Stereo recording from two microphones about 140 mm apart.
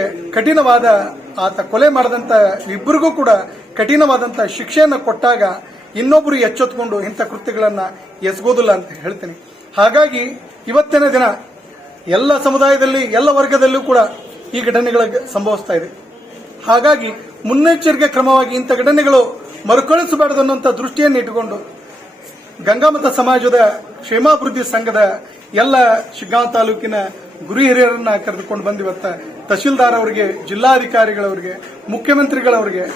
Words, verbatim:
ಕಠಿಣವಾದ ಆತ ಕೊಲೆ ಮಾಡಿದಂತ ಇಬ್ಬರಿಗೂ ಕೂಡ ಕಠಿಣವಾದಂತ ಶಿಕ್ಷೆಯನ್ನು ಕೊಟ್ಟಾಗ ಇನ್ನೊಬ್ಬರು ಎಚ್ಚೆತ್ತುಕೊಂಡು ಇಂಥ ಕೃತ್ಯಗಳನ್ನ ಎಸಗೋದಿಲ್ಲ ಅಂತ ಹೇಳ್ತೀನಿ. ಹಾಗಾಗಿ ಇವತ್ತಿನ ದಿನ ಎಲ್ಲ ಸಮುದಾಯದಲ್ಲಿ ಎಲ್ಲ ವರ್ಗದಲ್ಲೂ ಕೂಡ ಈ ಘಟನೆಗಳ ಸಂಭವಿಸ್ತಾ ಇದೆ. ಹಾಗಾಗಿ ಮುನ್ನೆಚ್ಚರಿಕೆ ಕ್ರಮವಾಗಿ ಇಂಥ ಘಟನೆಗಳು ಮರುಕಳಿಸಬಾರದು ಅನ್ನುವಂಥ ದೃಷ್ಟಿಯನ್ನು ಇಟ್ಟುಕೊಂಡು ಗಂಗಾಮತ ಸಮಾಜದ ಕ್ಷೇಮಾಭಿವೃದ್ಧಿ ಸಂಘದ ಎಲ್ಲ ಶಿಗ್ಗಾಂವ ತಾಲೂಕಿನ ಗುರು ಹಿರಿಯರನ್ನ ಕರೆದುಕೊಂಡು ಬಂದು ಇವತ್ತ ತಹಶೀಲ್ದಾರ್ ಅವರಿಗೆ, ಜಿಲ್ಲಾಧಿಕಾರಿಗಳವರಿಗೆ, ಮುಖ್ಯಮಂತ್ರಿಗಳವರಿಗೆ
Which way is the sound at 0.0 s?
Centre (ahead or behind).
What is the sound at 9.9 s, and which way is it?
A man's voice, 35° right (ahead or behind).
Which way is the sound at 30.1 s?
Centre (ahead or behind).